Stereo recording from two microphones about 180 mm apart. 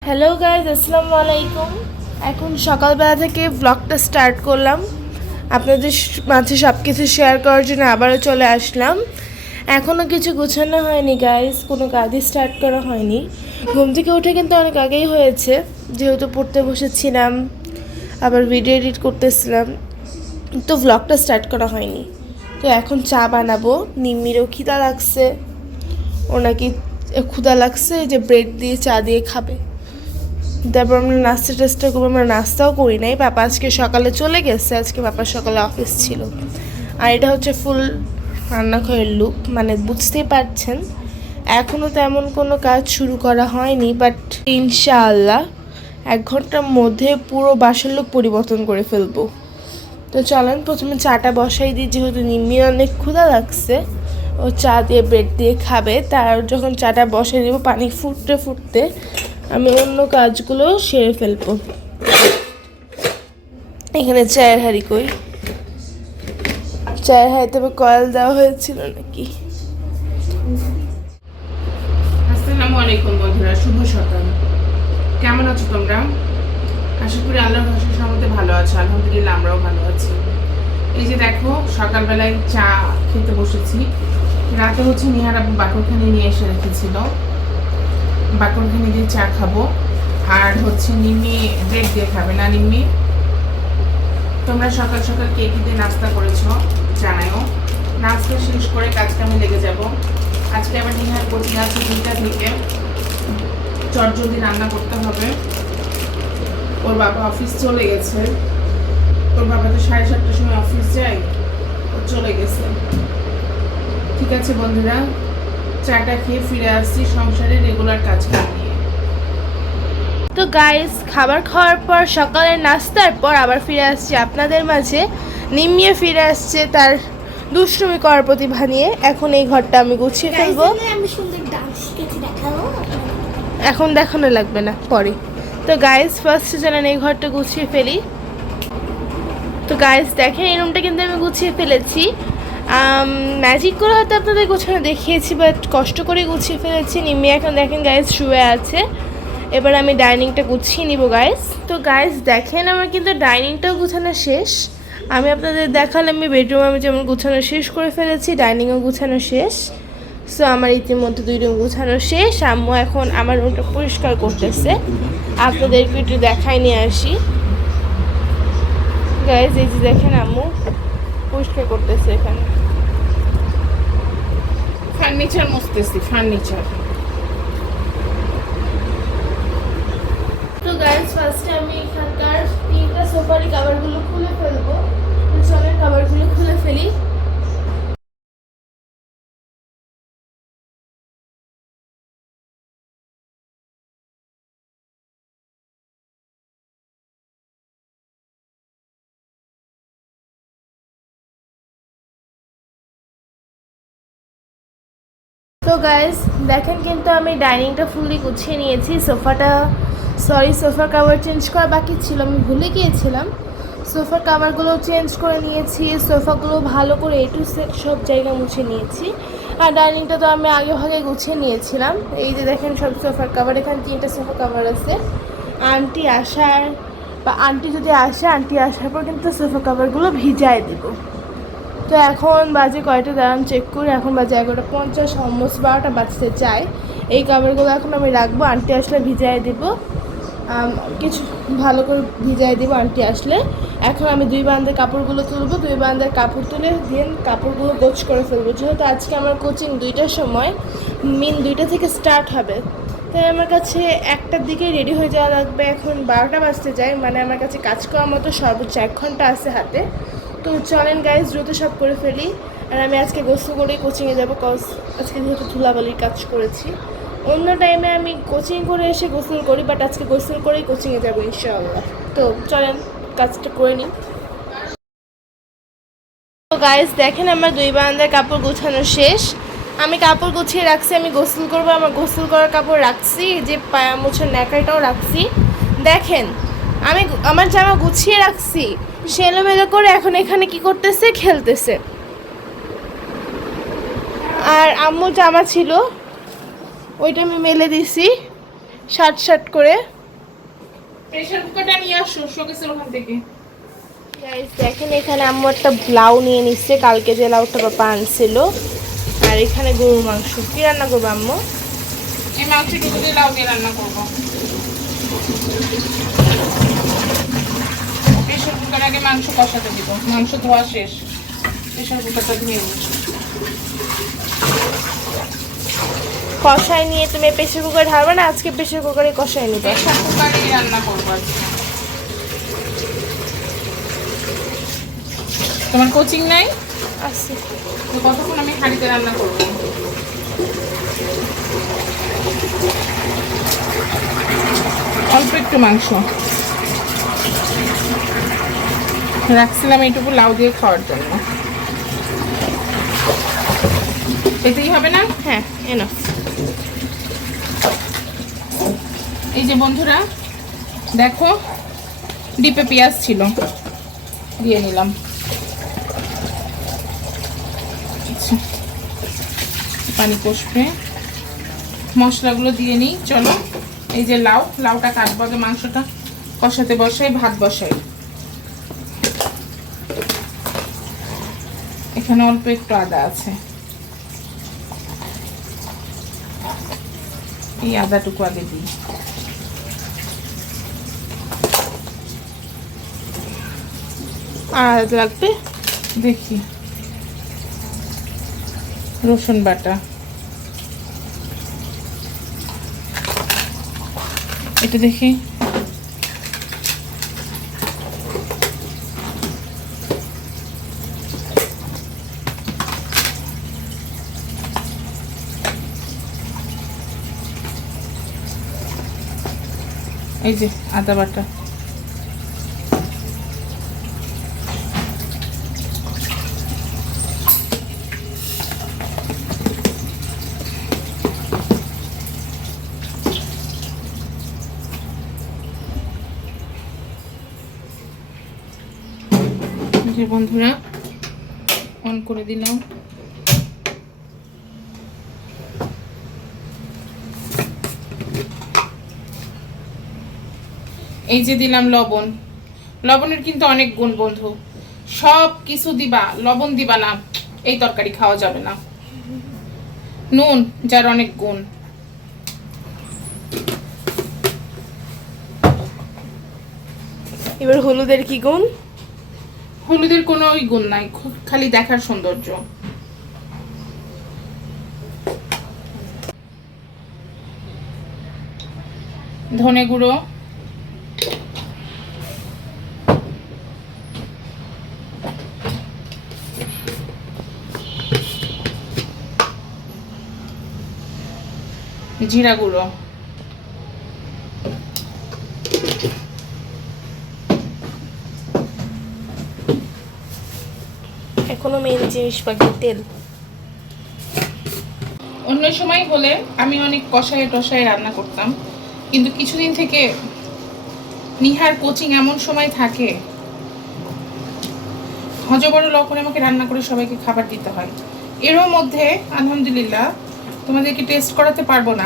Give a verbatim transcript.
Hello guys, আসসালামু আলাইকুম। এখন সকালবেলা থেকে ব্লগটা স্টার্ট করলাম, আপনাদের মাঝে সব কিছু শেয়ার করার জন্য আবারও চলে আসলাম। এখনও কিছু গোছানো হয়নি গাইজ, কোনো কাজই স্টার্ট করা হয়নি। ঘুম থেকে উঠে কিন্তু অনেক আগেই হয়েছে, যেহেতু পড়তে বসেছিলাম, আবার ভিডিও এডিট করতেছিলাম, তো ব্লগটা স্টার্ট করা হয়নি। তো এখন চা বানাবো। নিম্মিরও খিদা লাগছে, ও নাকি ক্ষুধা লাগছে, যে ব্রেড দিয়ে চা দিয়ে খাবে। তারপর আমরা নাস্তা টাস্তা করবো। আমরা নাস্তাও করি নাই, পাপা আজকে সকালে চলে গেছে, আজকে পাপার সকালে অফিস ছিল। আর এটা হচ্ছে ফুল রান্নাঘরের লুক, মানে বুঝতেই পারছেন এখনও তেমন কোনো কাজ শুরু করা হয়নি, বাট ইনশাআল্লাহ এক ঘন্টার মধ্যে পুরো বাসার লুক পরিবর্তন করে ফেলবো। তো চলেন প্রথমে চাটা বসাই দিই, যেহেতু নিম্মির অনেক ক্ষুধা লাগছে, ও চা দিয়ে ব্রেড দিয়ে খাবে। তার যখন চাটা বসাই দেবো, পানি ফুটতে ফুটতে আমি অন্য কাজগুলো সেরে ফেলবো। এখানে চায়ের হাঁড়ি কই, চায়ের হাঁড়িতে কয়েল দেওয়া হয়েছিল নাকি। আসসালামু আলাইকুম বন্ধুরা, শুভ সকাল। কেমন আছো তোমরা? আশা করি আল্লাহর রহমতে ভালো আছো। আলহামদুলিল্লাহ আমরাও ভালো আছি। এই যে দেখো, সকালবেলায় চা খেতে বসেছি। রাতে হচ্ছে নিহার আব্বু বাকরখানি নিয়ে এসে রেখেছিল, বাকরখানি দিয়ে চা খাবো। আর হচ্ছে নিম্মি ব্রেড দিয়ে খাবে না। নিম্মি, তোমরা সকাল সকাল কে কি দিয়ে নাস্তা করেছো জানাও। নাস্তা শেষ করে কাজ কামে লেগে যাব। আজকে আবার নিহার কোচিং আছে দুইটা থেকে, চটজলদি রান্না করতে হবে। ওর বাবা অফিস চলে গেছে, ওর বাবা তো সাড়ে সাতটার সময় অফিস যায়, ও চলে গেছে। ঠিক আছে বন্ধুরা, চাটা খেয়ে ফিরে আসছি সংসারে রেগুলার কাজ নিয়ে। তো গাইস, খাবার খাওয়ার পর সকালের নাস্তার পর আবার ফিরে আসছি আপনাদের মাঝে। নিম্মিয়ে ফিরে আসছে তার দুষ্টুমি করার প্রতিভা নিয়ে। এখন এই ঘরটা আমি গুছিয়ে ফেলবো। এখন দেখানো লাগবে না, পরে। তো গাইস, ফার্স্টে জানেন এই ঘরটা গুছিয়ে ফেলি। তো গাইস দেখেন, এই রুমটা কিন্তু আমি গুছিয়ে ফেলেছি। ম্যাজিক করে হয়তো আপনাদের গোছানো দেখিয়েছি, বাট কষ্ট করে গুছিয়ে ফেলেছি। নিম্মি এখন দেখেন গাইস শুয়ে আছে। এবার আমি ডাইনিংটা গুছিয়ে নিব গাইস। তো গাইস দেখেন, আমার কিন্তু ডাইনিংটাও গুছানো শেষ। আমি আপনাদের দেখালাম আমি বেডরুম আমি যেমন গুছানো শেষ করে ফেলেছি, ডাইনিংও গুছানো শেষ। সো আমার ইতিমধ্যে দুই রুম গুছানো শেষ। আম্মু এখন আমার রুমটা পরিষ্কার করতেছে, আপনাদেরকে একটু দেখাই নিয়ে আসি গাইস। এই যে দেখেন, আম্মু পরিষ্কার করতেছে, এখানে ফার্নিচার মুছতেছি, ফার্নিচার। তো গাইস ফার্স্টে আমি এখানকার তিনটা সোফারি কভারগুলো খুলে ফেলবো। চলেন কভারগুলো খুলে ফেলি। তো গাইস দেখেন, কিন্তু আমি ডাইনিংটা ফুললি গুছিয়ে নিয়েছি। সোফাটা সরি সোফার কাভার চেঞ্জ করা বাকি ছিল, আমি ভুলে গিয়েছিলাম। সোফার কাভারগুলো চেঞ্জ করে নিয়েছি, সোফাগুলো ভালো করে এ টু সেট সব জায়গা মুছে নিয়েছি। আর ডাইনিংটা তো আমি আগে ভাগে গুছিয়ে নিয়েছিলাম। এই যে দেখেন সব সোফার কাভার, এখানে তিনটা সোফা কাভার আছে। আন্টি আসার বা আন্টি যদি আসে, আন্টি আসার পর কিন্তু সোফা কাভারগুলো ভিজায় দেব। তো এখন বাজে কয়টা দাঁড়ান চেক করে, এখন বাজে এগারোটা পঞ্চাশ, অলমোস্ট বারোটা বাজতে চাই। এই কাভারগুলো এখন আমি রাখবো, আন্টি আসলে ভিজাই দেবো, কিছু ভালো করে ভিজাই দেবো আন্টি আসলে। এখন আমি দুই বান্ধার কাপড়গুলো তুলবো, দুই বান্ধার কাপড় তুলে দিয়ে কাপড়গুলো গোছ করে ফেলবো। যেহেতু আজকে আমার কোচিং দুইটার সময়, মিন দুইটা থেকে স্টার্ট হবে, তাই আমার কাছে একটার দিকে রেডি হয়ে যাওয়া লাগবে। এখন বারোটা বাজতে যায়, মানে আমার কাছে কাজ করার মতো সর্বোচ্চ এক ঘন্টা আছে হাতে। তো চলেন গাইজ দ্রুত সব করে ফেলি। আর আমি আজকে গোসল করেই কোচিংয়ে যাবো, কজ আজকে যেহেতু ধুলাবালির কাজ করেছি। অন্য টাইমে আমি কোচিং করে এসে গোসল করি, বাট আজকে গোসল করেই কোচিংয়ে যাবো ইনশাআল্লাহ। তো চলেন কাজটা করে নিই। তো গাইস দেখেন আমার দুই বারান্দার কাপড় গোছানো শেষ। আমি কাপড় গুছিয়ে রাখছি, আমি গোসল করব, আমার গোসল করার কাপড় রাখছি, যে পায়া মোছার ন্যাকারটাও রাখছি। দেখেন আমি আমার জামা গুছিয়ে রাখছি, সে এলোমেলো করে এখন এখানে কি করতেছে, খেলতেছে। আর আম্মুর জামা ছিল ওইটা আমি মেলে দিছি শার্ট শার্ট করে। প্রেসার কুকারটা নিয়ে আসো শোকেসের ওখান থেকে। গাইস দেখেন এখানে আম্মু একটা লাউ নিয়ে নিচ্ছে, কালকে যে লাউটা বাবা আনছিল। আর এখানে গরুর মাংস। কি রান্না করবো আম্মু? এই মাংসটুকু দিয়ে লাউ দিয়ে রান্না করবো। প্রেসার কুকার আগে মাংস কষাতে দিব, মাংস ধোয়া শেষ, প্রেসার কুকারটা ধুয়ে নিচ্ছি। কষাই নিয়ে তুমি প্রেসার কুকার ঢালবে না, আজকে প্রেসার কুকারে কষাই নিবে? প্রেসার কুকারে রান্না করবো আজকে। তোমার কোচিং নাই? আছে। তো কতক্ষণ আমি হাঁড়িতে রান্না করব? অল্প একটু মাংস রাখছিলাম এইটুকু লাউ দিয়ে খাওয়ার জন্য। এতেই হবে না? হ্যাঁ এনাফ। এই যে বন্ধুরা দেখো ডিপে পেঁয়াজ ছিল, দিয়ে নিলাম। পানি কষবে, মশলাগুলো দিয়ে নিই। চলো এই যে লাউ, লাউটা কাটবো আগে, মাংসটা কষাতে বসাই, ভাত বসাই। এখানে অল্প একটু আদা আছে, এই আদাটুকু আগে দিই। আর লাগবে দেখি, রসুন বাটা, এটা দেখি। এই যে আদা বাটা, বন্ধুরা অন করে দিলাম। এই যে দিলাম লবণ। লবণের কিন্তু অনেক গুণ বন্ধু, সব কিছু দিবা, লবণ দিবা না এই তরকারি খাওয়া যাবে না। নুন যার অনেক গুণ। এবার হলুদের কি গুণ? হলুদের কোনো গুণ নাই, খালি দেখার সৌন্দর্য। ধনে গুঁড়ো, জিরা গুঁড়ো, এখনো মেইন জিনিস বাকি তেল। অন্য সময় হলে আমি অনেক কষায় টষায় রান্না করতাম, কিন্তু কিছুদিন থেকে নিহার কোচিং এমন সময় থাকে, হজবরল করে আমাকে রান্না করে সবাইকে খাবার দিতে হয়। এরও মধ্যে আলহামদুলিল্লাহ তোমাদেরকে টেস্ট করাতে পারবো না,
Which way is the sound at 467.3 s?
Centre (ahead or behind).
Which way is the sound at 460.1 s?
70° left (ahead or behind).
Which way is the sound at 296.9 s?
25° right (ahead or behind).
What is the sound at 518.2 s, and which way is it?
A woman's voice, 65° left (ahead or behind).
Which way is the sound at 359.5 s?
70° left (ahead or behind).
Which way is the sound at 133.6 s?
5° right (ahead or behind).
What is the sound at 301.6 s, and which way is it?
A woman's voice, 70° left (ahead or behind).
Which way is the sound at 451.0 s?
75° left (ahead or behind).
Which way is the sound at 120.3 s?
10° right (ahead or behind).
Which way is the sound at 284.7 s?
5° left (ahead or behind).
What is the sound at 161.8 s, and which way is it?
A woman's voice, 5° right (ahead or behind).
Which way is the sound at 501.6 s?
5° left (ahead or behind).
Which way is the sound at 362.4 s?
70° left (ahead or behind).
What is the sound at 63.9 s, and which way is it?
A woman's voice, 5° right (ahead or behind).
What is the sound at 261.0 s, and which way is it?
Speech, 50° right (ahead or behind).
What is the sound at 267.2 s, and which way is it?
A woman's voice, 45° right (ahead or behind).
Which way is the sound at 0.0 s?
20° left (ahead or behind).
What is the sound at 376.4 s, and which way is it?
Speech, 75° left (ahead or behind).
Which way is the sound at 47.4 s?
10° left (ahead or behind).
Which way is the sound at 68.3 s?
10° right (ahead or behind).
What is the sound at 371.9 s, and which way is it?
Speech, 70° left (ahead or behind).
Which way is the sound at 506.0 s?
85° left.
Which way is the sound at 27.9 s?
5° right (ahead or behind).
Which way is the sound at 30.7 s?
10° left (ahead or behind).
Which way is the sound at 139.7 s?
5° right (ahead or behind).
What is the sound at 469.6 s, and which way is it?
A woman's voice, 75° left (ahead or behind).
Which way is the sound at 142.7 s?
10° right (ahead or behind).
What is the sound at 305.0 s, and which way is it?
A woman's voice, 5° left (ahead or behind).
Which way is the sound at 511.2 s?
65° left (ahead or behind).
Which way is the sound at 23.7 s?
10° left (ahead or behind).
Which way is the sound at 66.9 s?
25° left (ahead or behind).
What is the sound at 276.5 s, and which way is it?
A woman's voice, 5° left (ahead or behind).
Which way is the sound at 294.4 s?
Centre (ahead or behind).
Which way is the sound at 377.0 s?
65° left (ahead or behind).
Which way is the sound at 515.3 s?
65° left (ahead or behind).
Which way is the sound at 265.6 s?
40° right (ahead or behind).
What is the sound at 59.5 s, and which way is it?
Speech, 40° left (ahead or behind).